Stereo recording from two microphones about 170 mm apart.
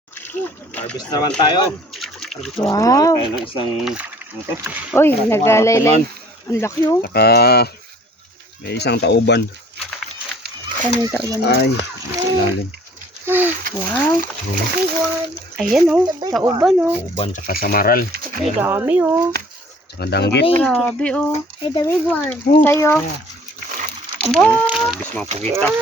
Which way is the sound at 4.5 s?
15° right (ahead or behind).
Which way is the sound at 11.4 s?
85° left.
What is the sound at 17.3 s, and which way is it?
Speech, 60° left (ahead or behind).